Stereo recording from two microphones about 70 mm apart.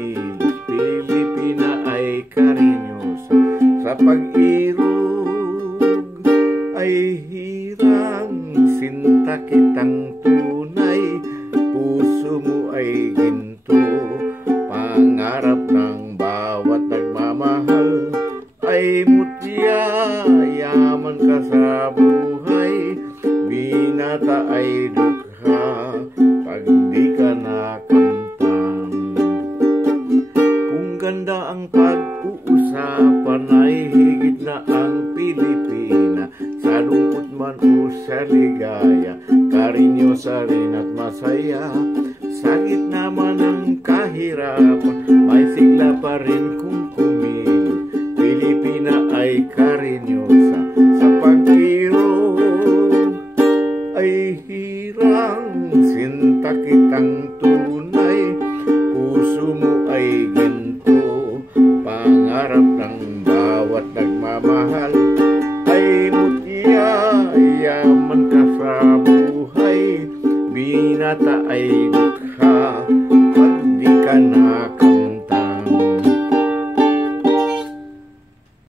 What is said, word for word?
Pilipina ay karinyos, sa pag-irog ay hirang, sinta kitang tunay, puso mo ay ginto, pangarap ng bawat nagmamahal ay mutya, yaman ka sa buhay, binata ay dukha pag di ka nakamtan. Kung ganda ang pag-uusapan ay higit na ang Pilipina, sa lungkot man o sa ligaya, karinyosa rin at masaya. Sa gitna man ng kahirapan, may sigla pa rin kung kumilot, Pilipina ay karinyosa, sa pag-irog ay hirang, sinta kitang tunay, puso mo ay ginto, pangarap ng bawat nagmamahal ay mutya, yaman ka sa buhay, binata ay dukha pag di ka nakamtan.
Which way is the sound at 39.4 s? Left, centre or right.
Right.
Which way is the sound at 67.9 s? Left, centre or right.
Centre.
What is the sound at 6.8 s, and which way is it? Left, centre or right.
Music, right.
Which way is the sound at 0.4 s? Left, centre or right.
Right.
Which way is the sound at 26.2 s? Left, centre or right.
Right.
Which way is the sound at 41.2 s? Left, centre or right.
Right.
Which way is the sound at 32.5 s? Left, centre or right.
Right.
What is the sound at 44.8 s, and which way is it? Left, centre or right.
Music, right.